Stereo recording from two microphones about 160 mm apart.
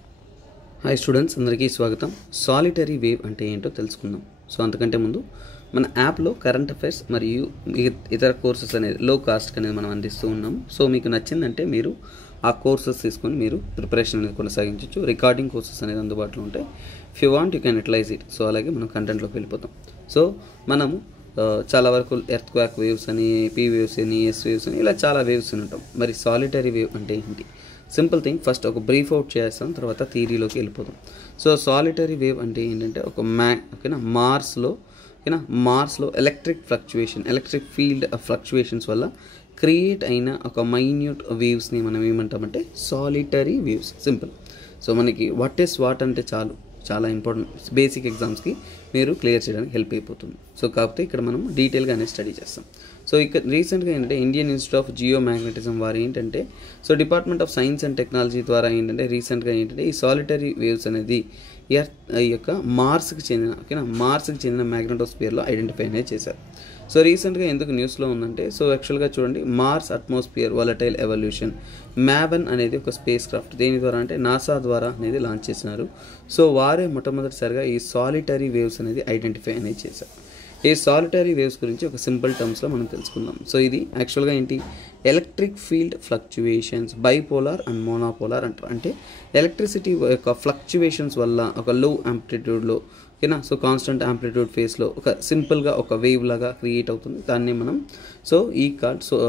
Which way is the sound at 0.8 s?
15° left (ahead or behind).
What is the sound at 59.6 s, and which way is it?
Speech, 20° left (ahead or behind).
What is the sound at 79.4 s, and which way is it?
Speech, 20° left (ahead or behind).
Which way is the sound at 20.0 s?
20° left (ahead or behind).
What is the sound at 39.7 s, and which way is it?
Speech, 20° left (ahead or behind).